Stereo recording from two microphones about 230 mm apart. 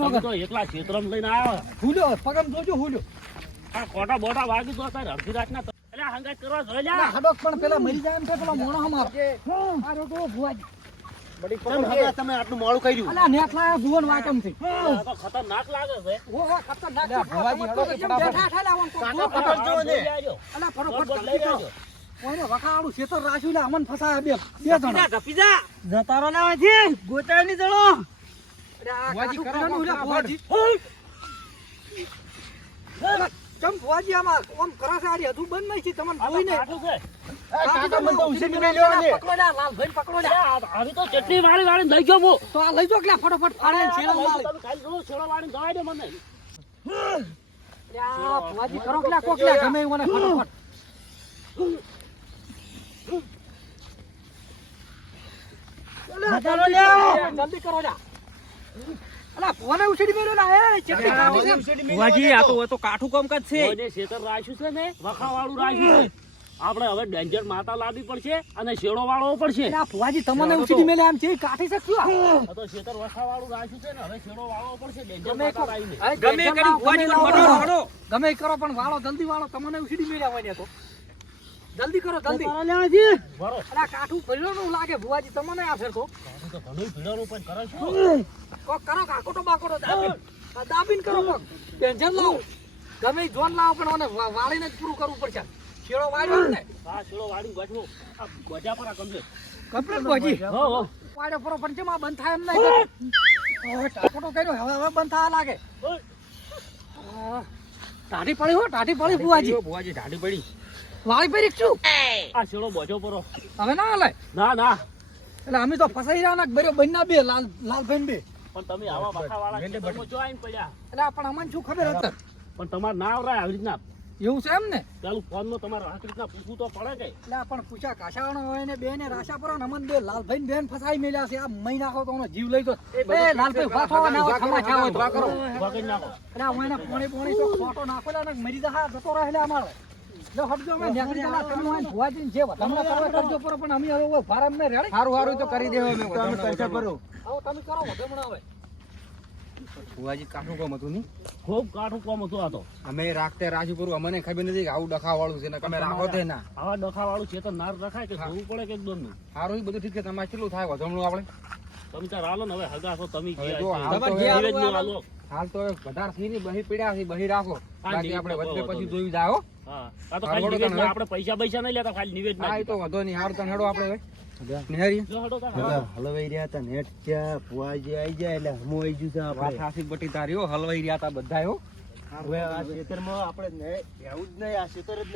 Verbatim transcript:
તો એકલા ક્ષેત્રમાં લઈને આવ્યો હુલ્યો પગમ જોજો હુલ્યો આ કોટા બોટા વાગી તો તાર અડધી રાતના એટલે હંગાત કરવા જોઈ લે હાડોક પણ પેલા મરી જાય એમ છે પેલા મોણો હમાર આ રોટો ભુવાજી બડી પકડ તમે આટલું મોળું કર્યું અલા નેકલા જુવન વાચમ થી આ તો ખતરનાક લાગે છે ઓ ખતરનાક ભુવાજી હડો કે બેઠા ઠાલા ઓન કાકા પકડજો ને અલા ફટોફટ લઈ જાજો ઓને વખાડું ક્ષેત્ર રાખ્યું લે અમન ફસાયા બે બે જણા ગપી જા જતારો ના હોય ગોટાની જણો ભુવાજી કરવાનું ઓલા ભુવાજી ચમ ભુવાજી આમાં ઓમ કરાસે આરી હજુ બંધ નહીં છે તમને જોઈ ને કાકા મને તો ઉસીની મે લેવો ને પકડો લા લાલ ભાઈ પકડો લા આવી તો ચટણી વાળી વાળી લઈ ગયો મો તો આ લઈ જો કે ફટાફટ ફાડે છેડો વાળી તમે કાલ જો છેડો વાળી જવાય દે મને યા ભુવાજી કરો કે કોકલા ગમે મને ફટાફટ ચાલો લે જલ્દી કરો લા અલા ફોને ઉછડી મેલો ના એ ચટણી કાઢી છે ભુવાજી આ તો તો કાઠું કામકાજ છે ઓને શેતર રાખ્યું છે ને વખાવાળું રાખ્યું છે આપણે હવે ડેન્જર માતા લાવવી પડશે અને શેડો વાળવો પડશે આ ભુવાજી તમને ઉછડી મેલે આમ છે કાઠી શકશું આ તો શેતર વખાવાળું રાખ્યું છે ને હવે શેડો વાળવો પડશે ડેન્જર માતા લાવીને ગમે કરી ભુવાજી મટો મટો ગમે કરો પણ વાળો જલ્દી વાળો તમને ઉછડી મેલ્યા હોય ને તો જલ્દી કરો જલ્દી તારા લેવાજી બરો અલા કાઠું ભીડોનું લાગે ભુવાજી તમને આ ફેર તો તો ઘણું ભીડોનું પણ કરો છો કો કરો કાકોટો બાકોટો દાબીન દાબીન કરો પગ ટેન્શન લાવ ગમે જોન લાવ પણ ઓને વાળીને જ પૂરું કરવું પડશે શેડો વાળ્યો ને હા શેડો વાળી ગોઠવો આ ગોજા પર આ કમ્પ્લીટ કમ્પ્લીટ ગોજી હો હો વાળ્યો પરો પણ જેમાં બંધ થાય એમ નહીં ઓય કાકોટો કર્યો હવે હવે બંધ થા લાગે હા ટાઢી પડી હો ટાઢી પડી ભુવાજી ભુવાજી ટાઢી પડી વાળી પર એકચું આ શેડો બોજો પરો હવે ના હાલે ના ના એટલે અમે તો ફસાઈ રહ્યા ને બરો બન્ના બે લાલ લાલ ભાઈ બે પણ તમે આવા બખાવાળા ખેતરમાં જો આઈને પડ્યા એટલે પણ અમને શું ખબર હતી પણ તમાર ના આવરાય આવી રીતના એવું છે એમ ને ચાલુ ફોન નો તમારે આ રીતના પૂછવું તો પડે કે એટલે પણ પૂછા કાશાવાનો હોય ને બે ને રાશા પર અમન બે લાલ ભાઈ બેન ફસાઈ મેલ્યા છે આ મહિના કો તો જીવ લઈ તો એ લાલ ભાઈ વાથો ના હોય ખમા છા હોય તો કરો વગર નાખો એટલે આ મહિના પોણી પોણી તો ફોટો નાખેલા ને મરી જા જતો રહેલે અમારે જો હટજો મે નેકડી જલા તમે હોય ભુવાજી જે તમને કરવા કરજો પર પણ અમે હવે ફારમ મે રેડી હારું હારું તો કરી દેવો મે તમે પૈસા ભરો આવો તમે કરો વધમણા હવે ભુવાજી કાઠું કોમ હતું ની ખૂબ કાઠું કોમ હતું આ તો અમે રાખતે રાજી પૂરું અમને ખબર નથી કે આવું ડખા વાળું છે ને તમે રાખો તે ના આવા ડખા વાળું છે તો નાર રખાય કે જોવું પડે કે એકદમ નું હારું ઈ બધું ઠીક છે તમારે કેટલું થાય વધમણું આપણે તમે તાર આલો ને હવે હગા છો તમે જે આલો હાલ તો વધાર થી ની બહી પીડ્યા છે બહી રાખો બાકી આપણે વચ્ચે પછી જોઈ જાઓ હા આ તો ખાલી નિવેદ આપણે પૈસા પૈસા નહીં લેતા ખાલી નિવેદ ના આ તો વધો નહીં હાર તો હેડો આપણે નેહરી જો હેડો તા હલવાઈ રહ્યા તા નેટ ક્યા ભુવાજી આવી જાય એટલે હમો આવી જુ છે આપણે ખાસી બટી તારીઓ હલવાઈ રહ્યા તા બધાયો હવે આ ખેતરમાં આપણે ને એવું જ નહીં આ ખેતર જ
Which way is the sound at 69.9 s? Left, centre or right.
Centre.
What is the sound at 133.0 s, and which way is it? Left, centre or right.
Speech, centre.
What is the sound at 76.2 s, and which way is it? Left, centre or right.
Speech, centre.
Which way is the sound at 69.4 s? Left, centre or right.
Centre.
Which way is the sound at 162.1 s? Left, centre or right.
Centre.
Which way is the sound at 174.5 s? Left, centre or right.
Centre.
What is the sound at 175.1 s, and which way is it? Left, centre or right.
A man's voice, left.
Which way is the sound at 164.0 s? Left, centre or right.
Centre.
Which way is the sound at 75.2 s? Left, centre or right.
Centre.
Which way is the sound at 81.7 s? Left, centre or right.
Centre.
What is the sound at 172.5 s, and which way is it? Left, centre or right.
Speech, centre.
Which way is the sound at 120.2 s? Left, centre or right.
Centre.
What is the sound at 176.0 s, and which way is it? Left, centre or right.
Speech, centre.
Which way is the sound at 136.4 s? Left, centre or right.
Centre.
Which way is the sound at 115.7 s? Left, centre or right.
Centre.